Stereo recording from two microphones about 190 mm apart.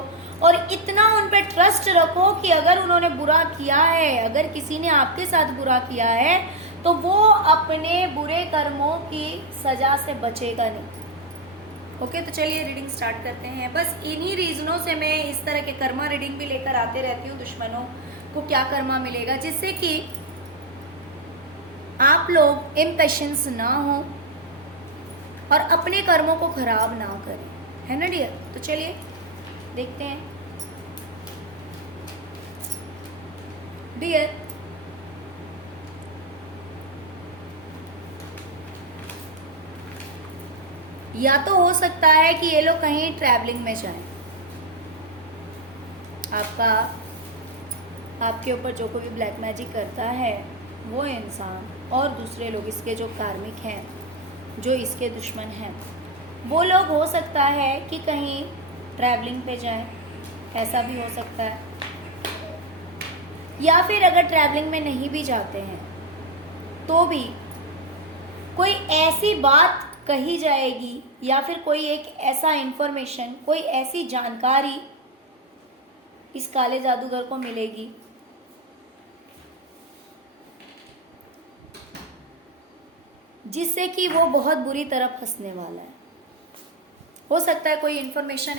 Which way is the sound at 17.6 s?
45° right (ahead or behind).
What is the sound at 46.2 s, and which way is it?
Speech, 45° right (ahead or behind).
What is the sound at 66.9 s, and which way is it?
A woman's voice, 40° right (ahead or behind).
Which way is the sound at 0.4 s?
35° right (ahead or behind).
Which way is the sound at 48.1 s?
40° right (ahead or behind).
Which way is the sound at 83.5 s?
40° right (ahead or behind).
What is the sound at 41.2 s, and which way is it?
A woman's voice, 45° right (ahead or behind).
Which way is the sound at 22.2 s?
50° right (ahead or behind).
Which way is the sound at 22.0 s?
45° right (ahead or behind).